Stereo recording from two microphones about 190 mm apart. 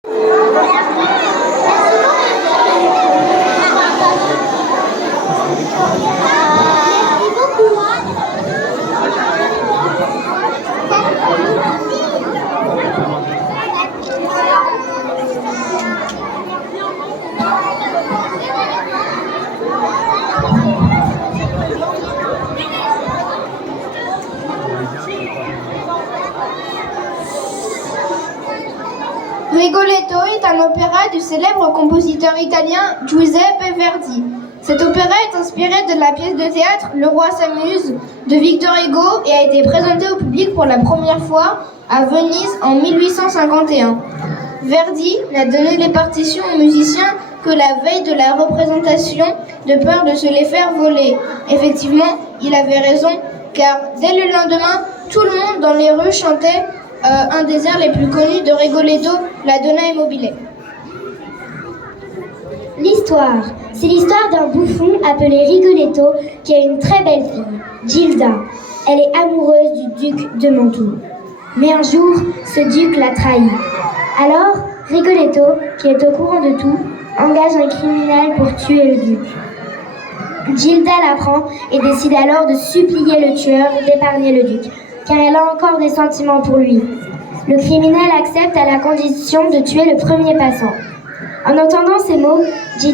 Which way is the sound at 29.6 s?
20° right (ahead or behind).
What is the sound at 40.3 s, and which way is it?
A woman's voice, 25° right (ahead or behind).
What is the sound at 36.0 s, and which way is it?
Speech, 60° right (ahead or behind).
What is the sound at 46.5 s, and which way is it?
A woman's voice, 60° right (ahead or behind).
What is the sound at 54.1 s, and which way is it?
A woman's voice, 65° right (ahead or behind).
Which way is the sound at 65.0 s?
60° right (ahead or behind).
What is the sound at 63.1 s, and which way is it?
A woman's voice, 35° right (ahead or behind).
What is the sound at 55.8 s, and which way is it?
A woman's voice, 60° right (ahead or behind).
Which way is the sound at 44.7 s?
60° right (ahead or behind).